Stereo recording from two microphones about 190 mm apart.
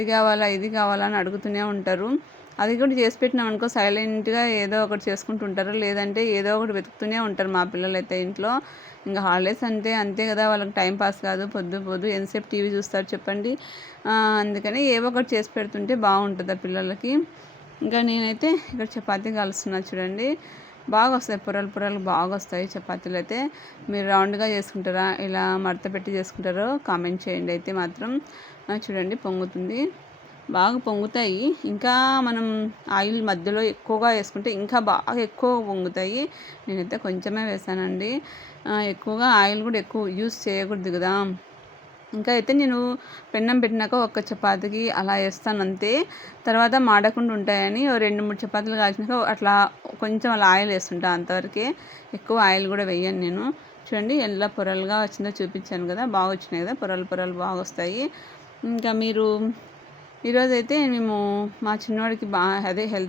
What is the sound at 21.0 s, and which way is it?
A woman's voice, 15° left (ahead or behind).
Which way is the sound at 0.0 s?
15° left (ahead or behind).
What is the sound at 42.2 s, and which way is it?
Speech, 15° left (ahead or behind).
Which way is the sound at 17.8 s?
35° left (ahead or behind).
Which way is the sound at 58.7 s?
30° left (ahead or behind).